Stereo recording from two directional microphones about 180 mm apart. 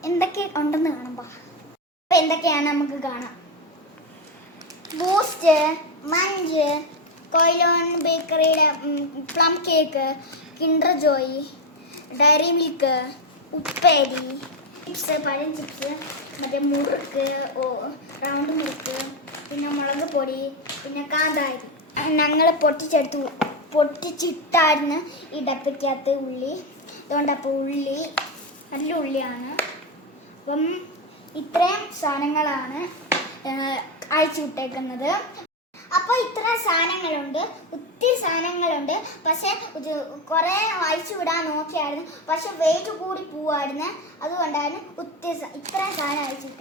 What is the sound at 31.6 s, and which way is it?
A child's voice, 15° left (ahead or behind).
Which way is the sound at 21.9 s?
55° left (ahead or behind).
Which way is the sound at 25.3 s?
35° left (ahead or behind).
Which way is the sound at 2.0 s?
20° left (ahead or behind).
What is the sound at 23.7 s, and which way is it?
A child's voice, 20° left (ahead or behind).